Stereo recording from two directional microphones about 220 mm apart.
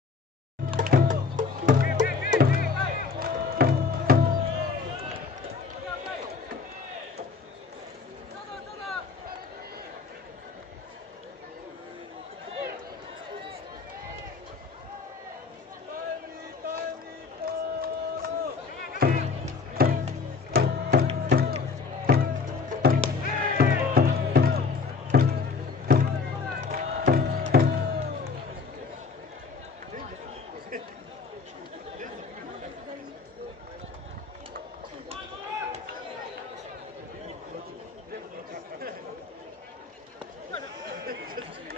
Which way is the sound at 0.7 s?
40° right (ahead or behind).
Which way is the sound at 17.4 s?
45° right (ahead or behind).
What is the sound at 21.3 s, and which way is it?
Music, 45° right (ahead or behind).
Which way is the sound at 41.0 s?
40° right (ahead or behind).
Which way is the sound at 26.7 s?
45° right (ahead or behind).